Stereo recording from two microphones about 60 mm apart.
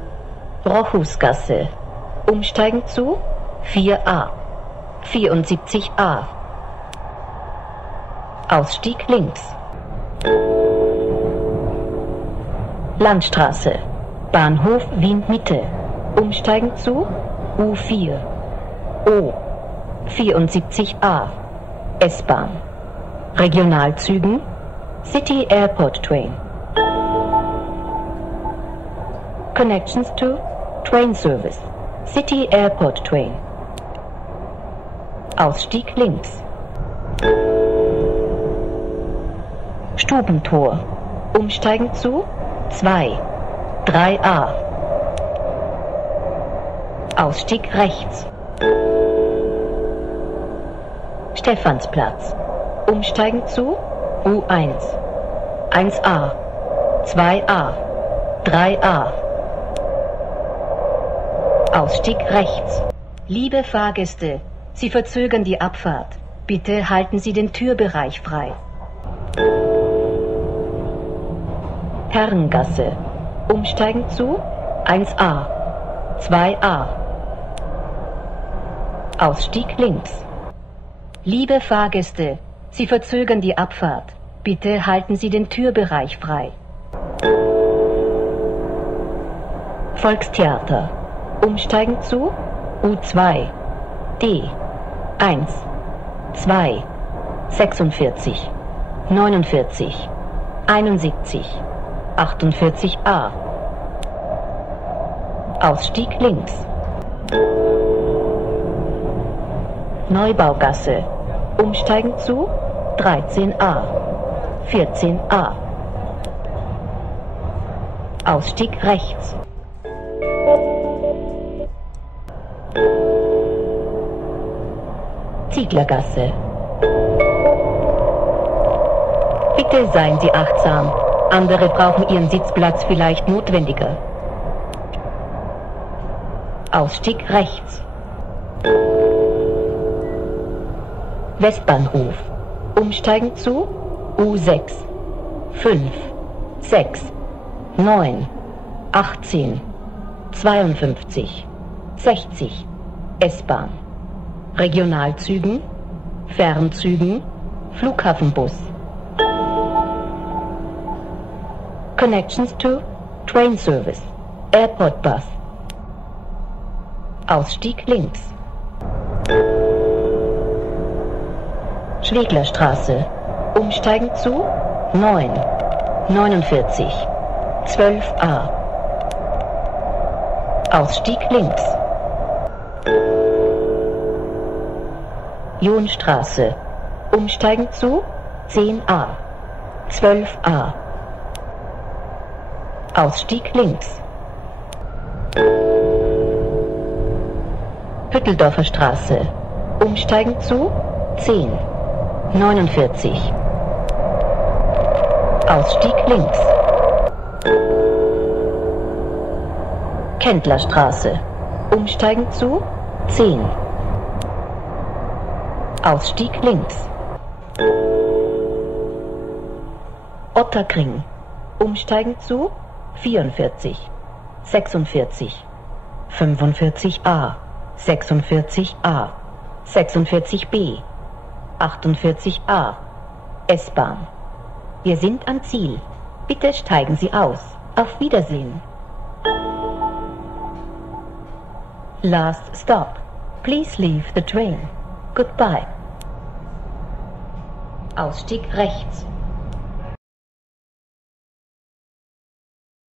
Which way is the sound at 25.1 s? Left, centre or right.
Right.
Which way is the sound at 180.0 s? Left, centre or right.
Centre.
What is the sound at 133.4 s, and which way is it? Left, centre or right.
Speech, right.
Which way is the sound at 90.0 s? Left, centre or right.
Right.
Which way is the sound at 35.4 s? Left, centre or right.
Right.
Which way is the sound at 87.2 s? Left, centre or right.
Right.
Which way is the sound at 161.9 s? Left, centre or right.
Right.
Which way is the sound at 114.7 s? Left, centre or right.
Right.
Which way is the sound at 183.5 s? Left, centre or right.
Right.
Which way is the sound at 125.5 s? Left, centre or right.
Right.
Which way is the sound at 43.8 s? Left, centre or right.
Centre.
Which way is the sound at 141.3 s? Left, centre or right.
Right.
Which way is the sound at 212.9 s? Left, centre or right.
Right.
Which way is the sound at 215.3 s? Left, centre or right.
Centre.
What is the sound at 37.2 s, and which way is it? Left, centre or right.
Music, centre.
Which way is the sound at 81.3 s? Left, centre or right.
Right.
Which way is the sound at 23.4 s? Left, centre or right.
Right.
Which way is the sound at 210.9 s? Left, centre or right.
Right.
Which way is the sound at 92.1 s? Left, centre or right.
Right.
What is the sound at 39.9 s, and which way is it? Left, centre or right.
A woman's voice, centre.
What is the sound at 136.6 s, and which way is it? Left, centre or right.
A woman's voice, right.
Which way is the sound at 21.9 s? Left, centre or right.
Right.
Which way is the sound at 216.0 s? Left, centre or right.
Right.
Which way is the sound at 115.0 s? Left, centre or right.
Right.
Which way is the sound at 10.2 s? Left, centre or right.
Right.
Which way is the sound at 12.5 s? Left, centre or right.
Right.